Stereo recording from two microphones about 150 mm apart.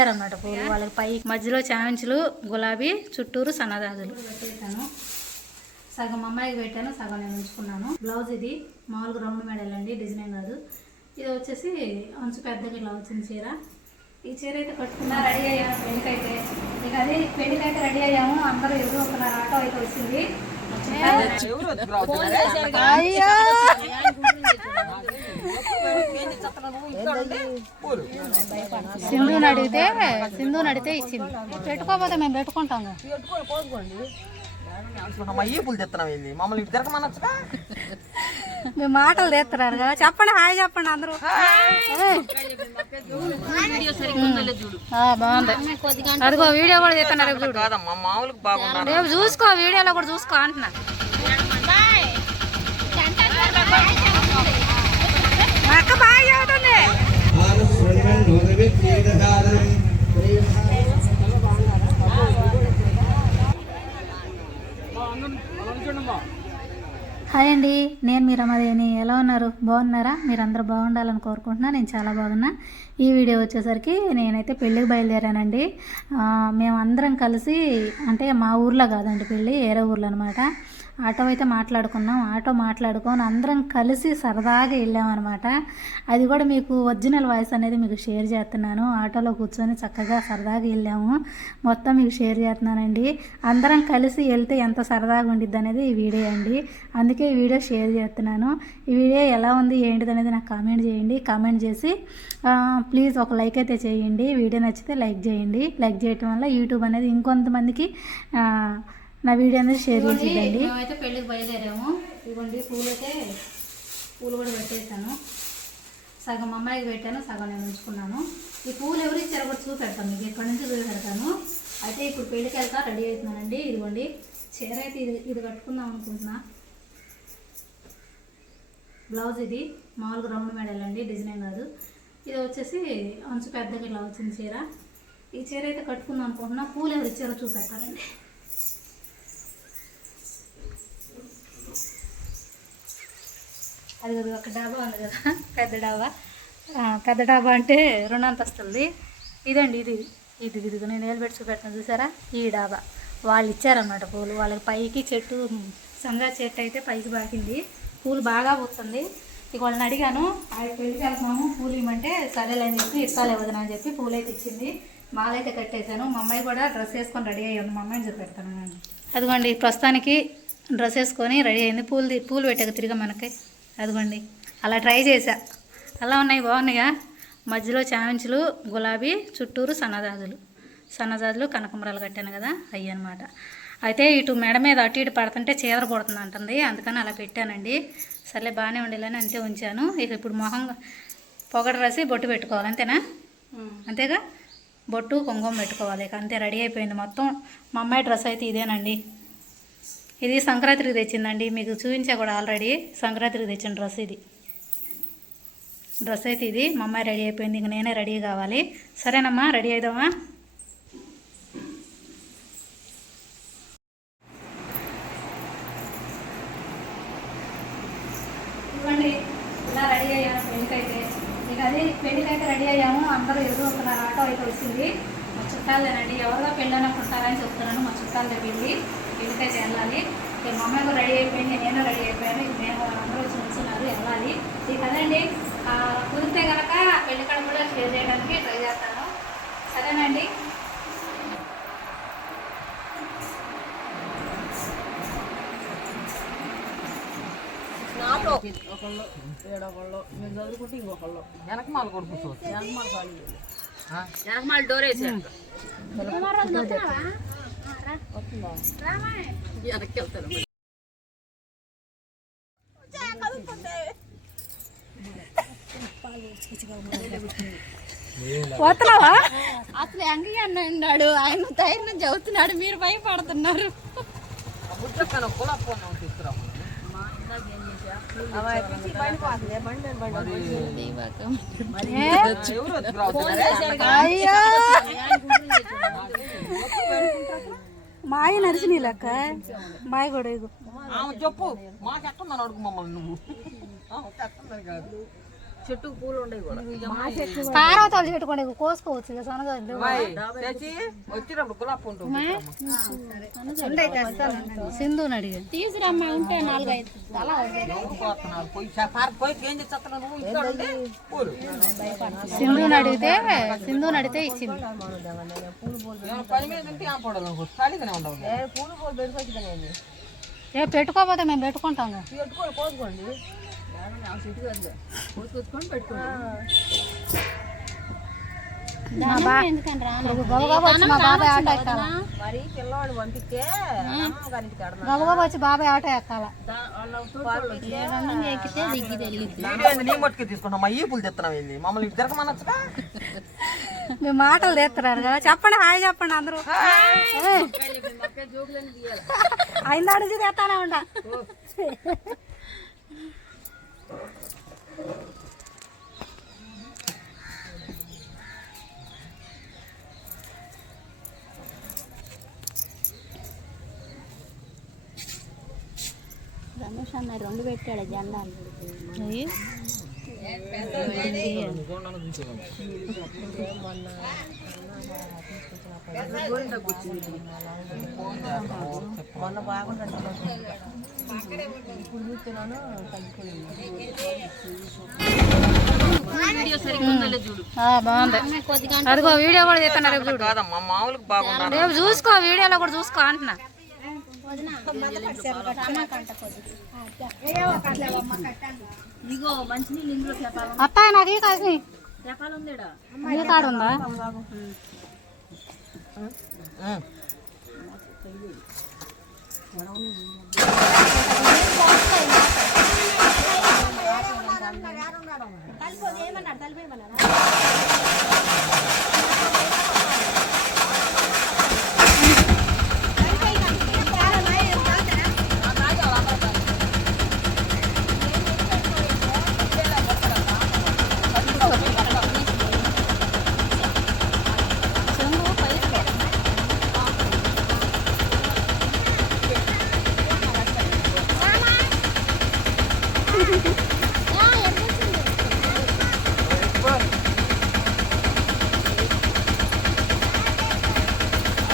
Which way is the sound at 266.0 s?
45° right (ahead or behind).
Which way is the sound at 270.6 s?
35° right (ahead or behind).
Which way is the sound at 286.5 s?
20° left (ahead or behind).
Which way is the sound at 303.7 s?
90° left.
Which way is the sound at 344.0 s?
20° left (ahead or behind).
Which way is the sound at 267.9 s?
30° right (ahead or behind).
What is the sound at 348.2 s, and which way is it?
Speech, 65° left (ahead or behind).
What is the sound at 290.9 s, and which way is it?
Speech, 30° left (ahead or behind).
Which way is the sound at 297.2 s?
Centre (ahead or behind).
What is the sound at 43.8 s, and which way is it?
A woman's voice, 15° left (ahead or behind).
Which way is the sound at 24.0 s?
15° left (ahead or behind).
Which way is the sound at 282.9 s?
25° left (ahead or behind).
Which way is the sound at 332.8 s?
Centre (ahead or behind).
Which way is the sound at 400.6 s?
25° left (ahead or behind).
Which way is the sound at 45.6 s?
45° right (ahead or behind).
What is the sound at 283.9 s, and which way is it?
Speech, 5° left (ahead or behind).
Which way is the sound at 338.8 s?
35° right (ahead or behind).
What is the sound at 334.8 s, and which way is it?
Speech, 5° left (ahead or behind).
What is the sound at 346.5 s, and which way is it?
Speech, centre (ahead or behind).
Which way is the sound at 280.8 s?
35° right (ahead or behind).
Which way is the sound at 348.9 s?
25° left (ahead or behind).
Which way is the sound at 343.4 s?
20° left (ahead or behind).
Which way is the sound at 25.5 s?
20° left (ahead or behind).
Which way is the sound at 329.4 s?
50° right (ahead or behind).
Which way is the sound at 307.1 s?
70° right (ahead or behind).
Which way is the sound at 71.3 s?
20° right (ahead or behind).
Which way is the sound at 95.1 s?
20° right (ahead or behind).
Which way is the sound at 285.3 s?
15° left (ahead or behind).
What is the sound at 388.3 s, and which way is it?
A woman's voice, 45° right (ahead or behind).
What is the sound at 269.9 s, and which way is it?
Speech, 20° right (ahead or behind).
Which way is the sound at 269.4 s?
40° right (ahead or behind).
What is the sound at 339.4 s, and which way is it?
Speech, 5° left (ahead or behind).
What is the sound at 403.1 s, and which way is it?
A woman's voice, 20° left (ahead or behind).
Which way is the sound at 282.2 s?
25° right (ahead or behind).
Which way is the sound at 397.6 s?
55° right (ahead or behind).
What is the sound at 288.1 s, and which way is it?
A woman's voice, 20° left (ahead or behind).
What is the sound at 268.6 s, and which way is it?
Speech, 10° left (ahead or behind).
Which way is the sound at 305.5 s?
40° right (ahead or behind).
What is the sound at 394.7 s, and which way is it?
Speech, 70° right (ahead or behind).